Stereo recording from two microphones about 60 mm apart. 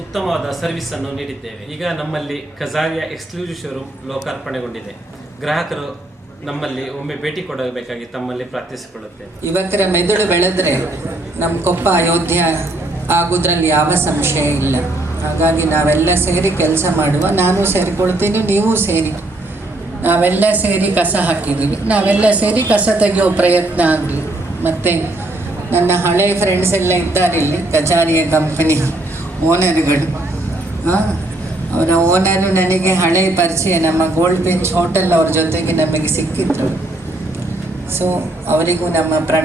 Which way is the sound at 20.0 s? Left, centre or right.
Right.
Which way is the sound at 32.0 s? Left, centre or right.
Right.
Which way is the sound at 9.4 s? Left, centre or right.
Right.